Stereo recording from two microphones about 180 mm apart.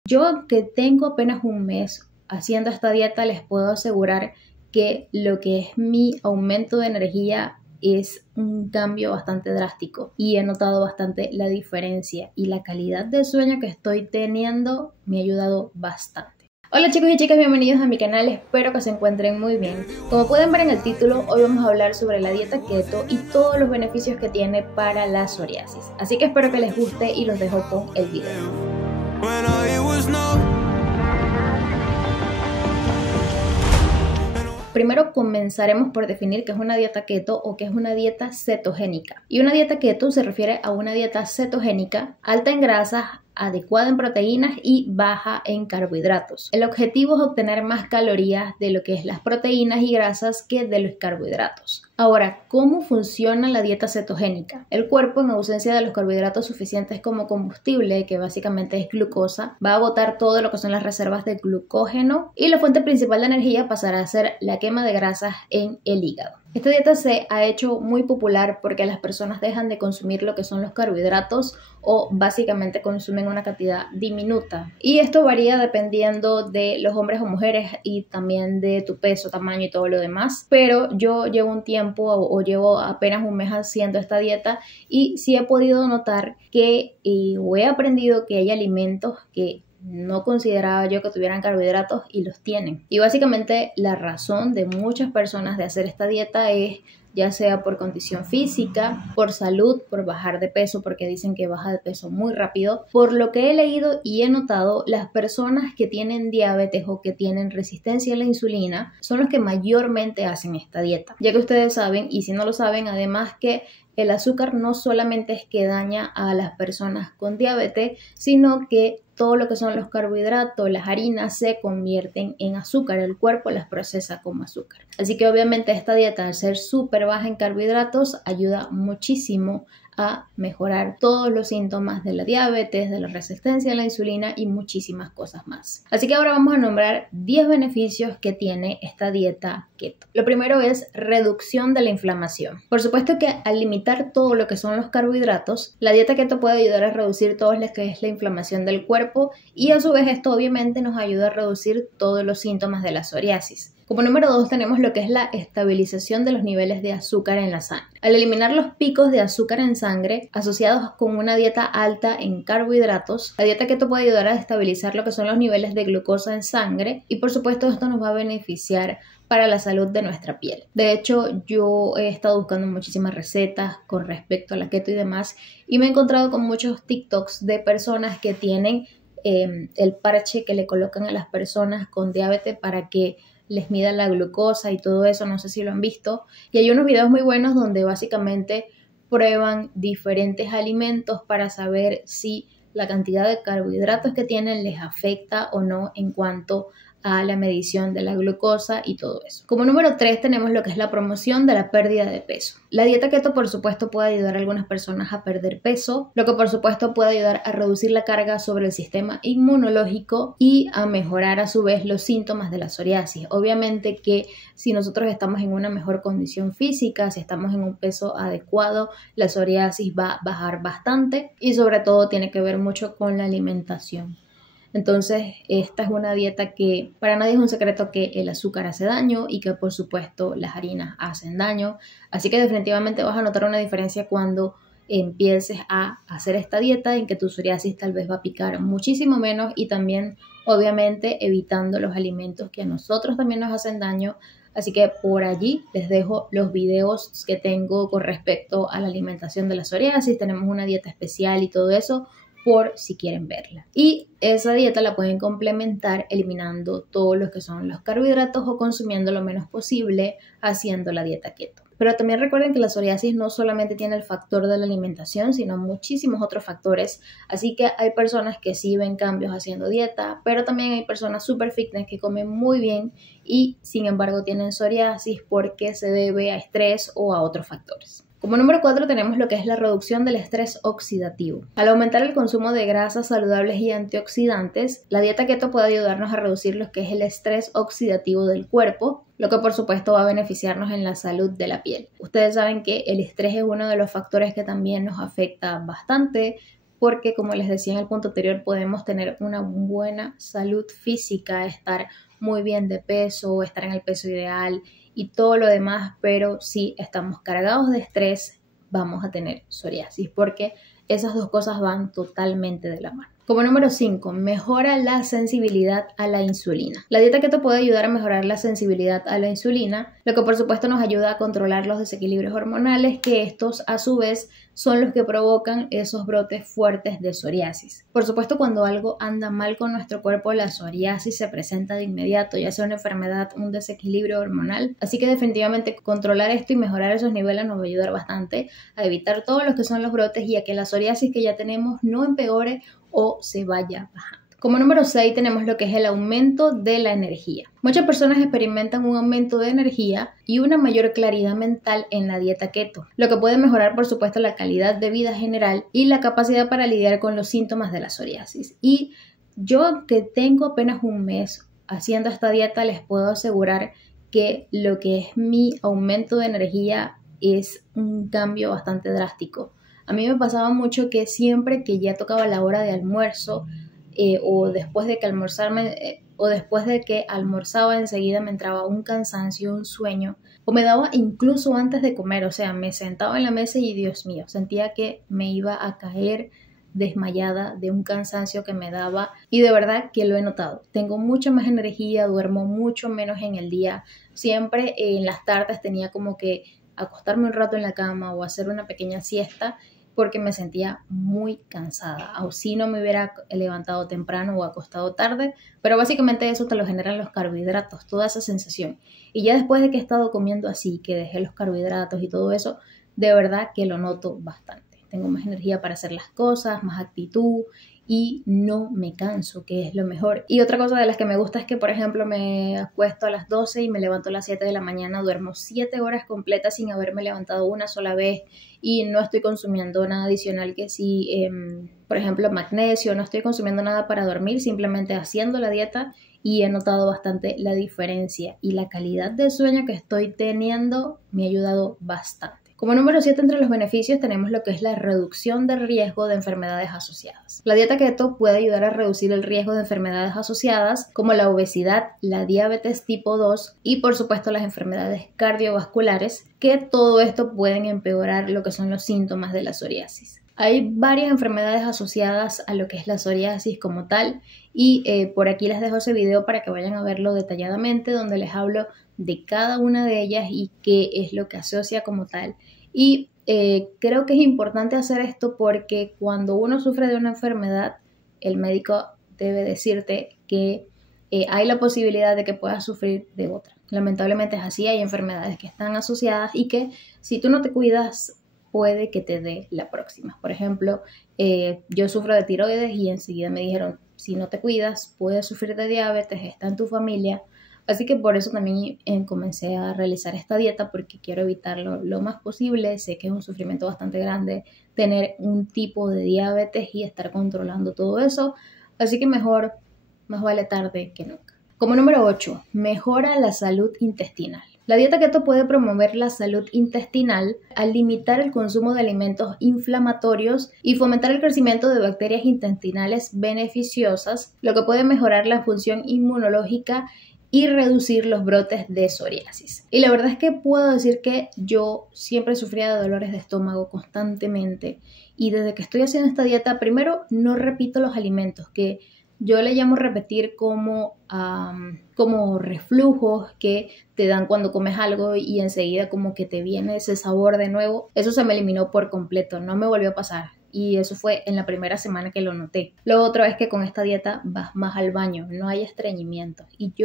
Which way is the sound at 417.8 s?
30° right (ahead or behind).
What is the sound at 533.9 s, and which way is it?
Speech, 25° right (ahead or behind).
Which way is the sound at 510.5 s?
25° right (ahead or behind).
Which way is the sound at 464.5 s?
25° right (ahead or behind).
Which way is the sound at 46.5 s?
25° right (ahead or behind).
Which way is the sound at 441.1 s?
30° right (ahead or behind).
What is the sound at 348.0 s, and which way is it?
A woman's voice, 30° right (ahead or behind).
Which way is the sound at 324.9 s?
30° right (ahead or behind).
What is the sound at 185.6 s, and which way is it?
Speech, 25° right (ahead or behind).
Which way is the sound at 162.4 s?
30° right (ahead or behind).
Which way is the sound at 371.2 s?
25° right (ahead or behind).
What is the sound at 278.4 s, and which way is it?
Speech, 30° right (ahead or behind).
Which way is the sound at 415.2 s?
30° right (ahead or behind).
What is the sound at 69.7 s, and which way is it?
Speech, 30° right (ahead or behind).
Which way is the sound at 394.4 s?
30° right (ahead or behind).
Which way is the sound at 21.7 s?
30° right (ahead or behind).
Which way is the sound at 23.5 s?
30° right (ahead or behind).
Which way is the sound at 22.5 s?
Centre (ahead or behind).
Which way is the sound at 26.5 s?
Centre (ahead or behind).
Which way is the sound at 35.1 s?
25° right (ahead or behind).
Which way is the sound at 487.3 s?
25° right (ahead or behind).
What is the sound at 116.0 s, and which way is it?
Speech, 30° right (ahead or behind).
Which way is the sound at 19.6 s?
Centre (ahead or behind).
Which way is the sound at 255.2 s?
30° right (ahead or behind).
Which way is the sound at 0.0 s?
25° right (ahead or behind).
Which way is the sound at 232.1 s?
25° right (ahead or behind).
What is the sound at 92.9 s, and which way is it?
Speech, 30° right (ahead or behind).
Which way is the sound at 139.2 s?
30° right (ahead or behind).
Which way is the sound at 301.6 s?
30° right (ahead or behind).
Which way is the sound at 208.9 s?
30° right (ahead or behind).